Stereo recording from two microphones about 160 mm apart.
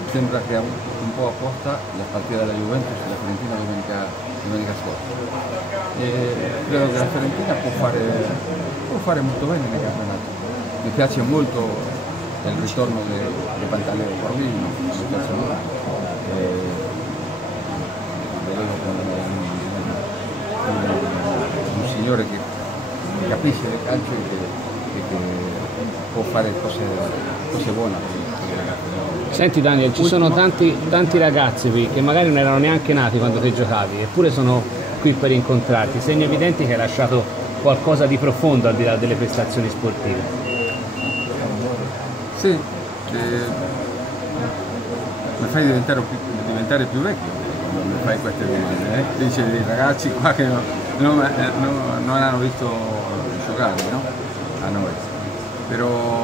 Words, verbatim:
Sembra che un po' apposta a partire dalla Juventus e la Fiorentina domenica, domenica scorsa. E credo che la Fiorentina può fare, può fare molto bene nel campionato. Mi piace molto il ritorno di Pantaleo Paolino, mi piace molto. Un signore che capisce il calcio e che, e che può fare cose, cose buone. Senti Daniel, ci sono tanti, tanti ragazzi qui che magari non erano neanche nati quando te giocavi, eppure sono qui per incontrarti, segni evidenti che hai lasciato qualcosa di profondo al di là delle prestazioni sportive. Sì, eh, mi fai diventare più, diventare più vecchio quando mi fai queste domande, eh? Dice dei ragazzi qua che non, non, non, non hanno visto giocare, no? A noi. Però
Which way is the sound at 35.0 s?
25° right (ahead or behind).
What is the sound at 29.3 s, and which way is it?
Speech, 45° right (ahead or behind).